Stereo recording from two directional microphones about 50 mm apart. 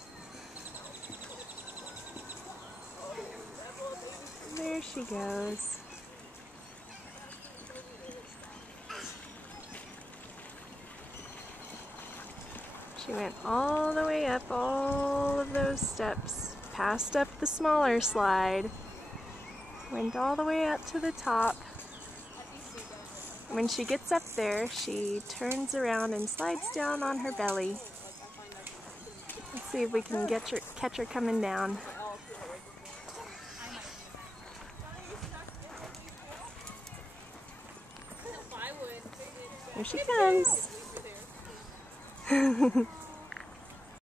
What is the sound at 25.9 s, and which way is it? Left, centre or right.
Speech, centre.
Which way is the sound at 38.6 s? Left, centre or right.
Right.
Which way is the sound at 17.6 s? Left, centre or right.
Centre.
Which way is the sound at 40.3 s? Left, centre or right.
Right.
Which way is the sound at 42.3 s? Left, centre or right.
Centre.